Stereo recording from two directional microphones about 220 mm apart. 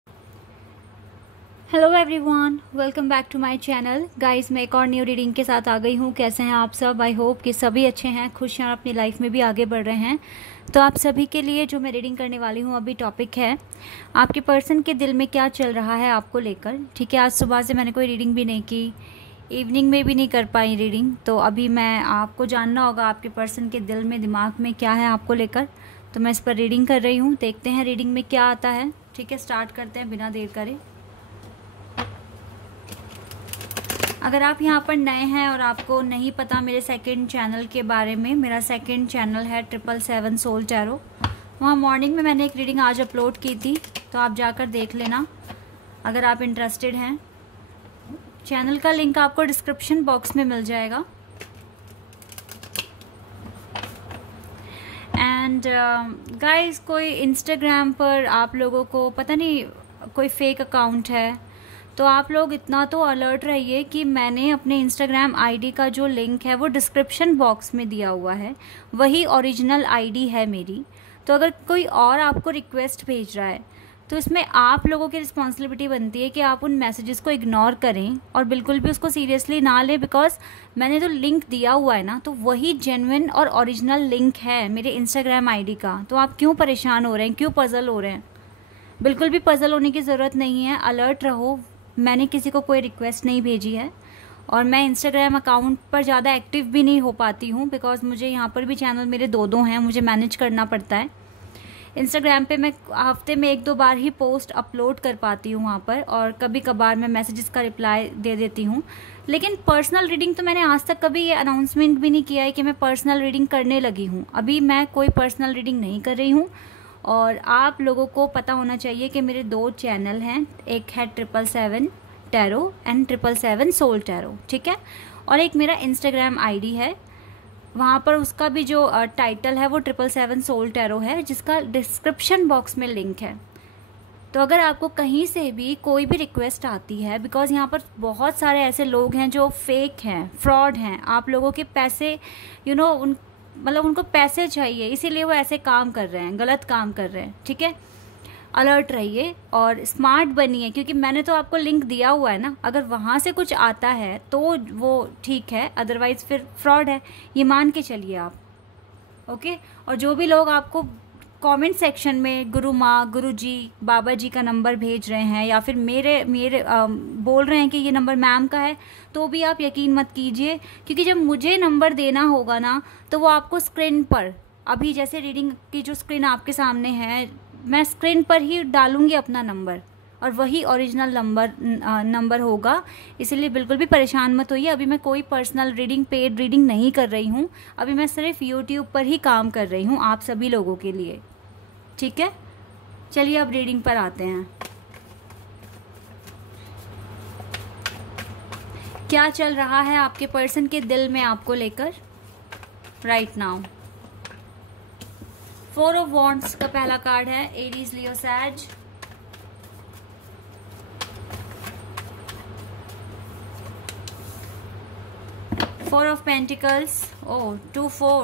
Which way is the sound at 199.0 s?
50° right (ahead or behind).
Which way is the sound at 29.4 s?
50° right (ahead or behind).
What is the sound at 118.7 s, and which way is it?
A woman's voice, 45° right (ahead or behind).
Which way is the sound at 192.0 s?
45° right (ahead or behind).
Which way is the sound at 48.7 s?
50° right (ahead or behind).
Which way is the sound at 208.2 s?
50° right (ahead or behind).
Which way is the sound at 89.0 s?
45° right (ahead or behind).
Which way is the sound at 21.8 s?
45° right (ahead or behind).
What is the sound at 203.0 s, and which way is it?
A woman's voice, 45° right (ahead or behind).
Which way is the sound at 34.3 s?
50° right (ahead or behind).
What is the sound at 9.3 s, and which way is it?
A woman's voice, 40° right (ahead or behind).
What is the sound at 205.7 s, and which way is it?
A woman's voice, 50° right (ahead or behind).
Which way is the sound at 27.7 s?
90° right.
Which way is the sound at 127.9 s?
45° right (ahead or behind).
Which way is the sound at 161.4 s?
50° right (ahead or behind).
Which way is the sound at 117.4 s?
90° right.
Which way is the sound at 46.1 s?
50° right (ahead or behind).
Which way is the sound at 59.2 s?
45° right (ahead or behind).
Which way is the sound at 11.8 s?
85° right.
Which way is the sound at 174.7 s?
50° right (ahead or behind).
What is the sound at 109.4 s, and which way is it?
A woman's voice, 50° right (ahead or behind).